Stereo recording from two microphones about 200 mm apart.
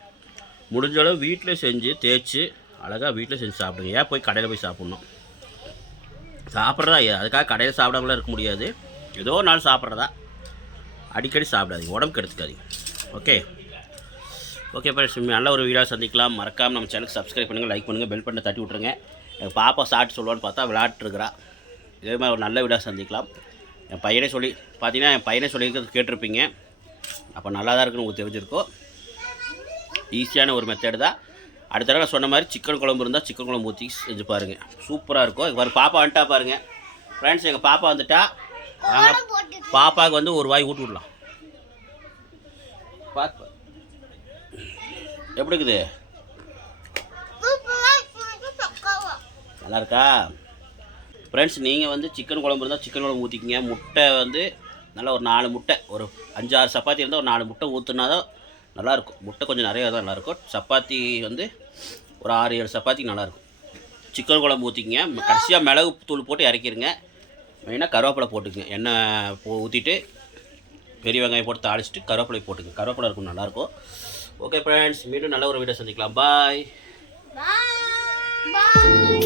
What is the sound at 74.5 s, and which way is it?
Speech, 15° right (ahead or behind).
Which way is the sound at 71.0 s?
Centre (ahead or behind).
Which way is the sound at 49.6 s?
15° right (ahead or behind).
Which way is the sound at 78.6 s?
50° left (ahead or behind).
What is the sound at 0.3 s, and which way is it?
A man's voice, 15° left (ahead or behind).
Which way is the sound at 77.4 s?
20° left (ahead or behind).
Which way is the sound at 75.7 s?
5° right (ahead or behind).